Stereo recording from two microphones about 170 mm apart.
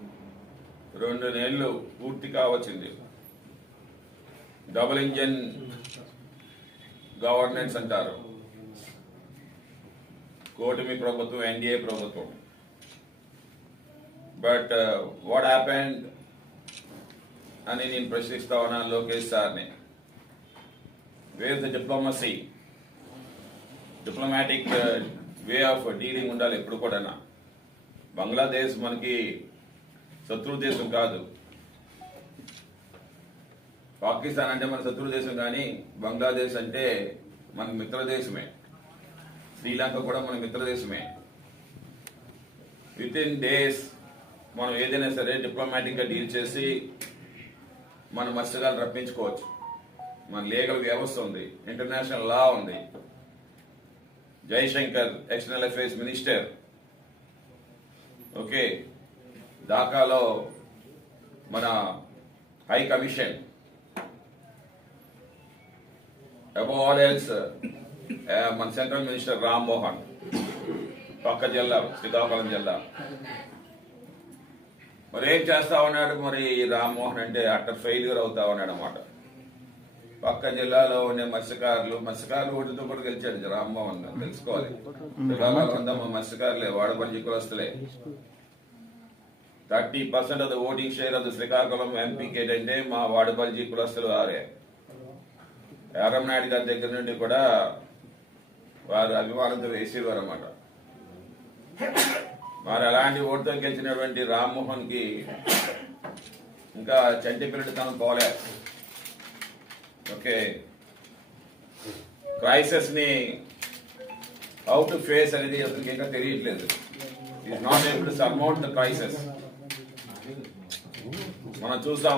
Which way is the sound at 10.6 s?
15° right (ahead or behind).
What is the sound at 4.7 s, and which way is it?
A man's voice, 15° right (ahead or behind).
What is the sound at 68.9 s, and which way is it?
Speech, 15° right (ahead or behind).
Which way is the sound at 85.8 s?
15° right (ahead or behind).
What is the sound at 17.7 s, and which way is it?
A man's voice, 15° right (ahead or behind).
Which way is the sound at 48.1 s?
15° right (ahead or behind).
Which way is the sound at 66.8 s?
15° right (ahead or behind).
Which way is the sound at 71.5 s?
10° right (ahead or behind).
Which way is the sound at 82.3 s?
15° right (ahead or behind).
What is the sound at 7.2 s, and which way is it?
A man's voice, 15° right (ahead or behind).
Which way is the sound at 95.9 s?
15° right (ahead or behind).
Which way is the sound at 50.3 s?
15° right (ahead or behind).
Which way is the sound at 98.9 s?
15° right (ahead or behind).